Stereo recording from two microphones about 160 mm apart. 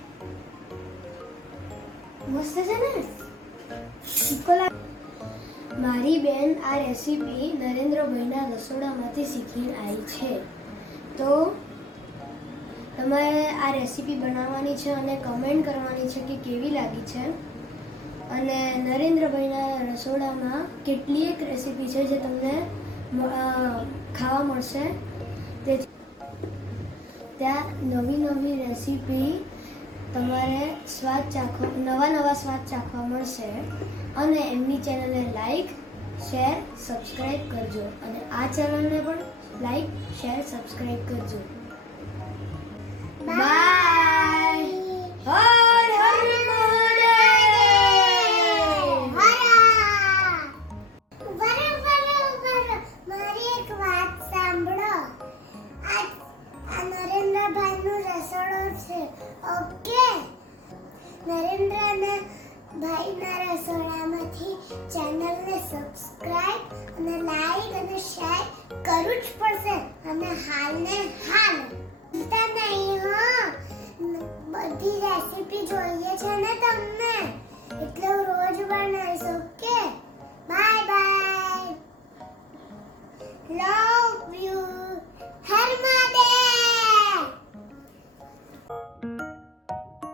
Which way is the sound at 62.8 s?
20° right (ahead or behind).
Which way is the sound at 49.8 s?
20° left (ahead or behind).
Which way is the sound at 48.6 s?
Centre (ahead or behind).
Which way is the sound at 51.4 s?
20° right (ahead or behind).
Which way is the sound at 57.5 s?
20° right (ahead or behind).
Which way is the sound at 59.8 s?
20° right (ahead or behind).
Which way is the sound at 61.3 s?
20° right (ahead or behind).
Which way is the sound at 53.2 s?
20° right (ahead or behind).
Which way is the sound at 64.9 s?
15° right (ahead or behind).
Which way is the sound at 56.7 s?
20° right (ahead or behind).